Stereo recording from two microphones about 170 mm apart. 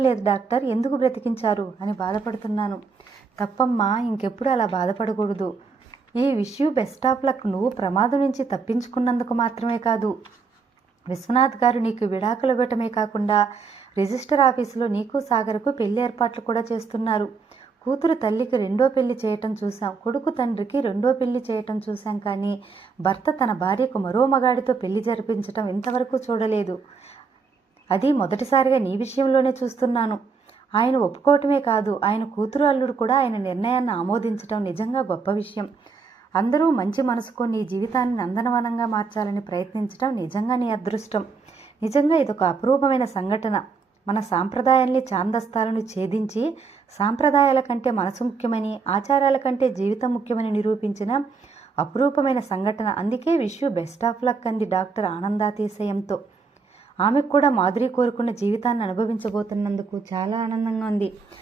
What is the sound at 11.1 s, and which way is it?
A woman's voice, 35° left (ahead or behind).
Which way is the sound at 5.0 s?
25° left (ahead or behind).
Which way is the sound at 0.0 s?
35° left (ahead or behind).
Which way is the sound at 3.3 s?
15° left (ahead or behind).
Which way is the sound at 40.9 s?
40° left (ahead or behind).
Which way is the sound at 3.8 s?
40° left (ahead or behind).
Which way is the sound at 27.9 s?
35° left (ahead or behind).